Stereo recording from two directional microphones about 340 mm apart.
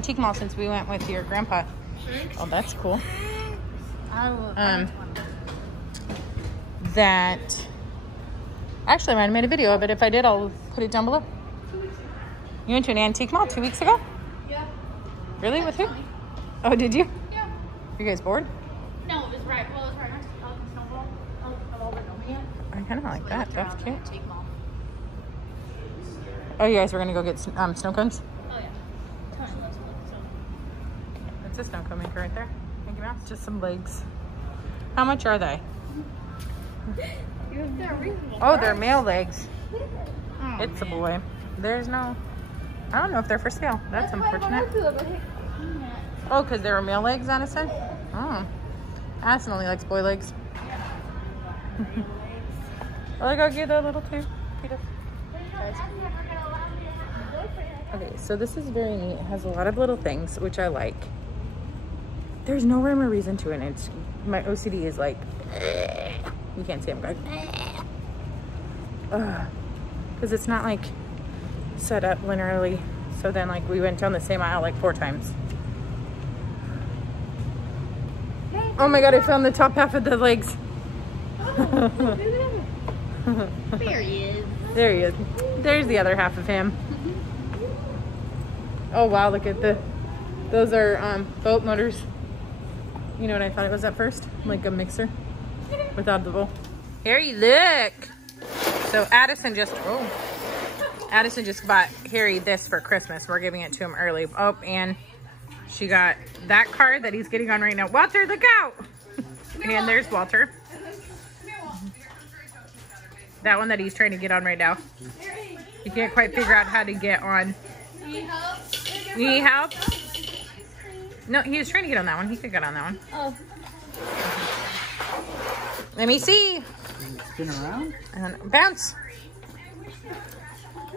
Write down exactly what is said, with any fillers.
Cheek Mall since we went with your grandpa. Oh, that's cool. Um, that actually I might have made a video of it. If I did, I'll put it down below. You went to an antique mall two weeks ago? Yeah. Really? With who? Oh, did you? Yeah. You guys bored? No, it was right. Well, it was right next to the snowball. I kind of like that. That's cute. Oh, you guys were gonna go get um, snow cones? Oh yeah. It's a snow cone maker right there. Thank you, Mouse. Just some legs. How much are they? Oh, they're male legs. Oh, it's man. A boy. There's no. I don't know if they're for sale. That's, That's unfortunate. Oh, because they were male legs, Addison? Oh. Addison only likes boy legs. Well, I gotta get that little too. Okay, so this is very neat. It has a lot of little things, which I like. There's no rhyme or reason to it. It's, my O C D is like, you can't see I'm going, because it's not like set up linearly. So then like we went down the same aisle like four times. Oh my God, I found the top half of the legs. There he is. There he is. There's the other half of him. Oh wow, look at the, those are um, boat motors. You know what I thought it was at first? Like a mixer without the bowl. Here you look. So Addison just, oh, Addison just bought Harry this for Christmas. We're giving it to him early. Oh, and she got that card that he's getting on right now. Walter, look out. And there's Walter. That one that he's trying to get on right now. He can't quite figure out how to get on. Need help? Need help? No, he was trying to get on that one. He could get on that one. Oh. Let me see. Spin around? And bounce.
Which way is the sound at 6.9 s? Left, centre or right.
Centre.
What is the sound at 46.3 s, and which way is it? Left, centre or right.
Speech, centre.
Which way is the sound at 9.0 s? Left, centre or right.
Centre.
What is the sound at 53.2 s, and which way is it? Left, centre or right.
Speech, centre.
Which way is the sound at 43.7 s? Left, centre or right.
Centre.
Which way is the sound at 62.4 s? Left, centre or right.
Centre.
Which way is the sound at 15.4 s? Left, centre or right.
Centre.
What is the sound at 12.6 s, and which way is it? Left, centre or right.
A woman's voice, centre.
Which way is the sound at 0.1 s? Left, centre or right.
Centre.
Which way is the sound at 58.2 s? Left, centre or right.
Centre.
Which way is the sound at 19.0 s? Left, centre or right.
Centre.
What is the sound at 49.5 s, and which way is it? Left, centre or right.
Speech, centre.